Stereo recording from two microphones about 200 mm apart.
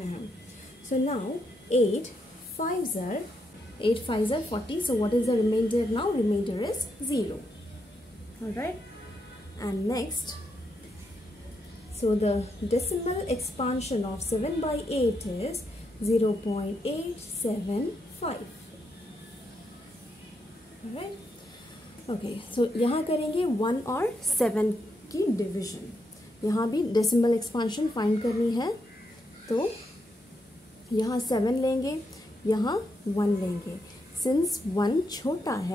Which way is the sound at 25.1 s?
15° left (ahead or behind).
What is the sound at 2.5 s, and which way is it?
A woman's voice, 40° left (ahead or behind).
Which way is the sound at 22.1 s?
25° left (ahead or behind).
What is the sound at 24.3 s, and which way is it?
A woman's voice, 5° left (ahead or behind).